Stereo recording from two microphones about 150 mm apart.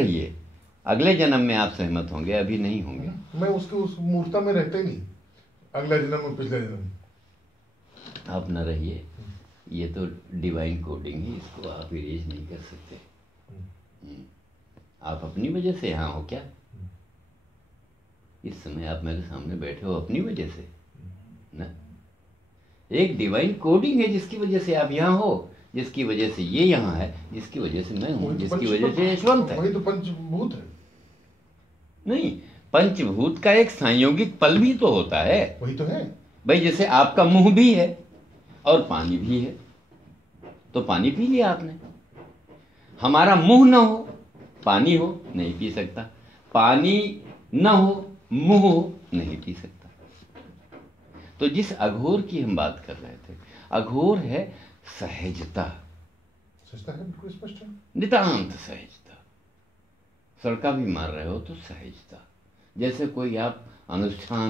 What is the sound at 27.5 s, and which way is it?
Speech, 35° right (ahead or behind).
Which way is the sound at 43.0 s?
5° right (ahead or behind).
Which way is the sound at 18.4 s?
10° right (ahead or behind).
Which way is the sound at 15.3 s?
10° right (ahead or behind).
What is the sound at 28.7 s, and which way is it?
Speech, 10° right (ahead or behind).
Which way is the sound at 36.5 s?
5° right (ahead or behind).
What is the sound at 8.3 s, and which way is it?
A man's voice, 10° right (ahead or behind).